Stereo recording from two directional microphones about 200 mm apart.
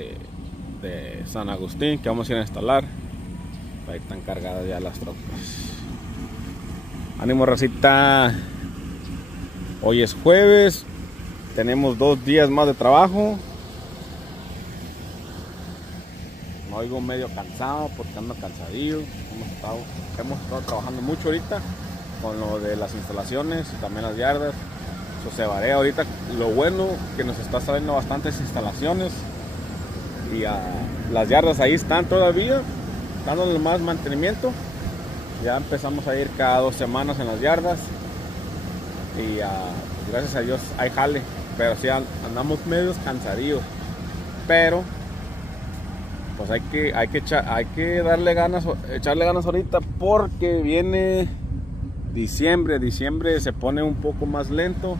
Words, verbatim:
de San Agustín que vamos a ir a instalar. Ahí están cargadas ya las trocas. Ánimo, racita. Hoy es jueves, tenemos dos días más de trabajo. Me oigo medio cansado porque ando cansadillo. Hemos estado, hemos estado trabajando mucho ahorita con lo de las instalaciones y también las yardas. Eso se varía ahorita. Lo bueno que nos está saliendo bastantes instalaciones y uh, las yardas ahí están todavía dándole más mantenimiento. Ya empezamos a ir cada dos semanas en las yardas y uh, gracias a Dios hay jale, pero sí andamos medios cansadillos, pero pues hay que hay que echar, hay que darle ganas, echarle ganas ahorita porque viene diciembre. Diciembre se pone un poco más lento.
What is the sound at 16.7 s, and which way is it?
Speech, 15° left (ahead or behind).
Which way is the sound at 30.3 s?
15° left (ahead or behind).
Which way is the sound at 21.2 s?
20° left (ahead or behind).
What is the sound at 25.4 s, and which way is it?
Speech, 15° left (ahead or behind).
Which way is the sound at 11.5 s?
15° left (ahead or behind).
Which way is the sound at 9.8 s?
30° left (ahead or behind).